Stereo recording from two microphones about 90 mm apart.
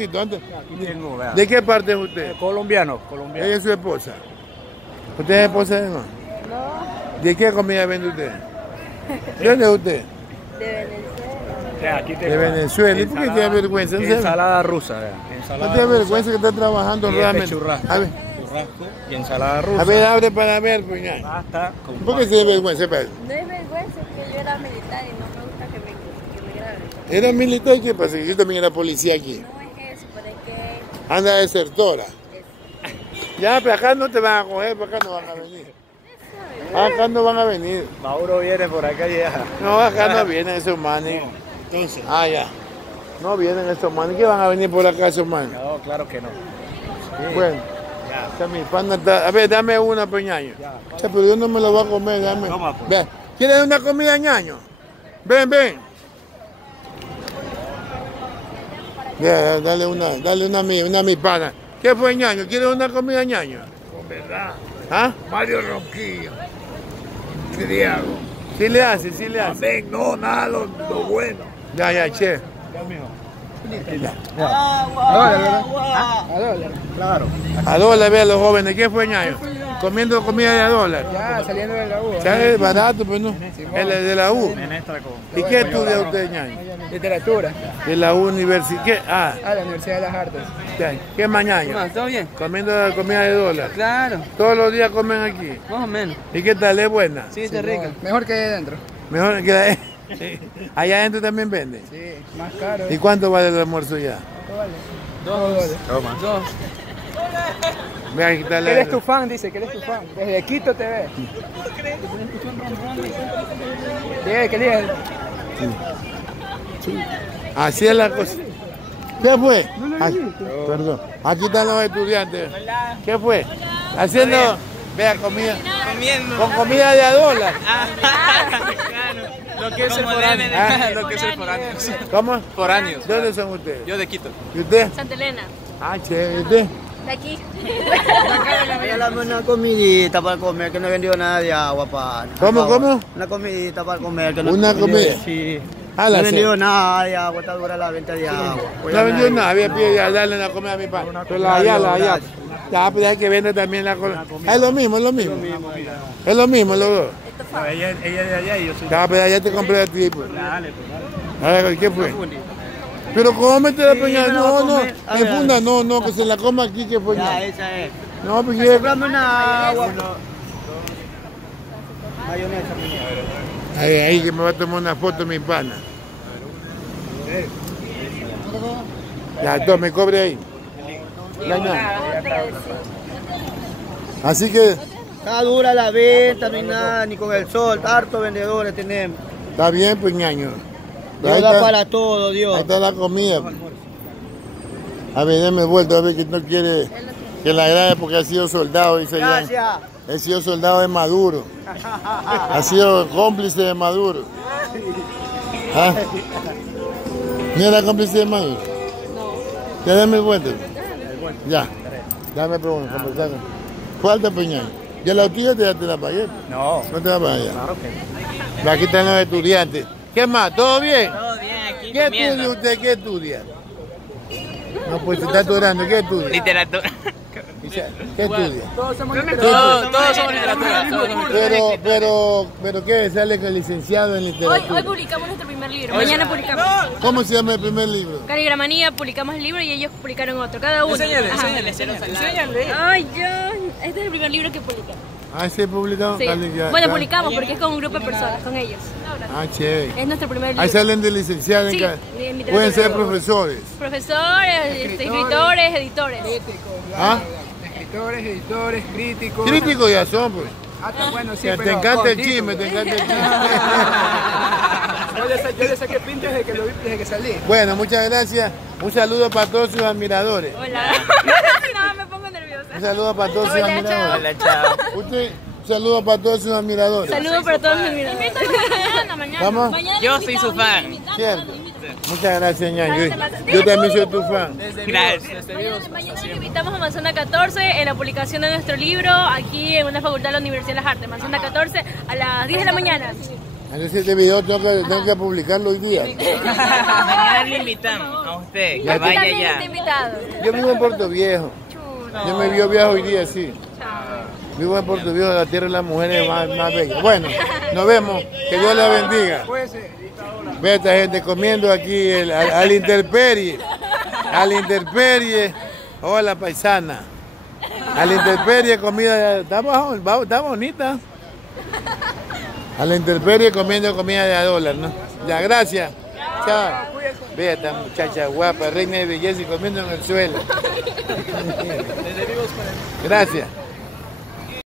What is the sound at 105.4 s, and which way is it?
Speech, 5° right (ahead or behind).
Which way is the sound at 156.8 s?
20° right (ahead or behind).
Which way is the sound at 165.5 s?
90° right.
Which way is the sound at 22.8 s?
45° right (ahead or behind).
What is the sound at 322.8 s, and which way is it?
Speech, 30° right (ahead or behind).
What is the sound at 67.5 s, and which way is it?
A man's voice, 5° right (ahead or behind).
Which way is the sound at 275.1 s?
80° right.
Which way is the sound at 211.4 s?
15° right (ahead or behind).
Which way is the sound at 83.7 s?
20° right (ahead or behind).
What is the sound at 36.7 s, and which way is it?
Speech, 20° right (ahead or behind).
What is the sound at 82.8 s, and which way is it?
Speech, 85° right.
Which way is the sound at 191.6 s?
90° right.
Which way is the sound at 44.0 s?
50° right (ahead or behind).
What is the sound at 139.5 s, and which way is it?
A man's voice, 50° right (ahead or behind).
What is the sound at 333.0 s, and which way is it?
Speech, 5° right (ahead or behind).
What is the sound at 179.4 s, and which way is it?
Speech, 20° right (ahead or behind).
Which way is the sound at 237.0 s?
55° right (ahead or behind).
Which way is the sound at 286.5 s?
10° right (ahead or behind).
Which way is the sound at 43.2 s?
30° right (ahead or behind).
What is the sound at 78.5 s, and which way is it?
Speech, 25° right (ahead or behind).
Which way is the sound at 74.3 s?
20° right (ahead or behind).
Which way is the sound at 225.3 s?
40° right (ahead or behind).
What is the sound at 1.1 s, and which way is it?
Speech, 40° right (ahead or behind).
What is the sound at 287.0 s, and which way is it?
Speech, 5° right (ahead or behind).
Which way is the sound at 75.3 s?
35° right (ahead or behind).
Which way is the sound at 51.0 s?
55° right (ahead or behind).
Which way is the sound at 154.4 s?
50° right (ahead or behind).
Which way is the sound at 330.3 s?
45° right (ahead or behind).